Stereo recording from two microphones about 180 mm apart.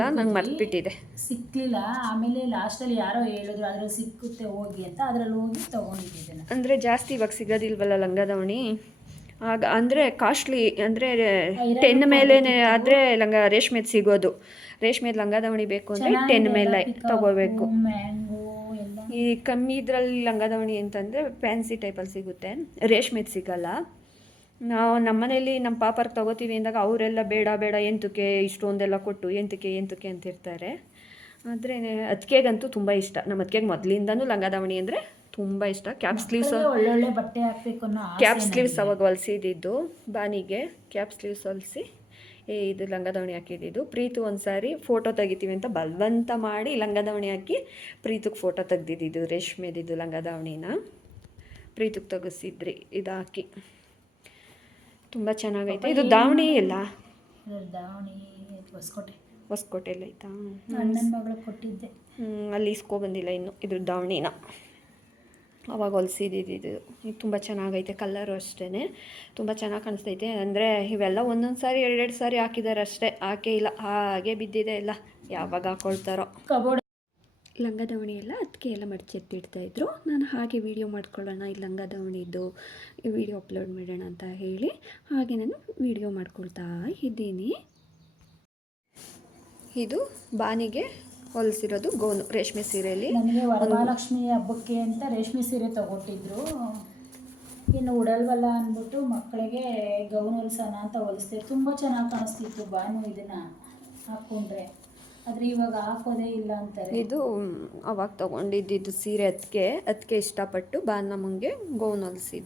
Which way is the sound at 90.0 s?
5° left (ahead or behind).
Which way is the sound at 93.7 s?
15° right (ahead or behind).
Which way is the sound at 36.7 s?
35° right (ahead or behind).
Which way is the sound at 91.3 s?
10° left (ahead or behind).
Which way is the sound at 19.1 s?
10° left (ahead or behind).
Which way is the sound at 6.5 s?
5° left (ahead or behind).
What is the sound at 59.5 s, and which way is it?
Speech, centre (ahead or behind).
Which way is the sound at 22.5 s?
10° left (ahead or behind).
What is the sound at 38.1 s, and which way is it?
A woman's voice, centre (ahead or behind).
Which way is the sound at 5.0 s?
10° right (ahead or behind).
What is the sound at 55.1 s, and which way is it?
Speech, centre (ahead or behind).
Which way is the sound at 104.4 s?
25° left (ahead or behind).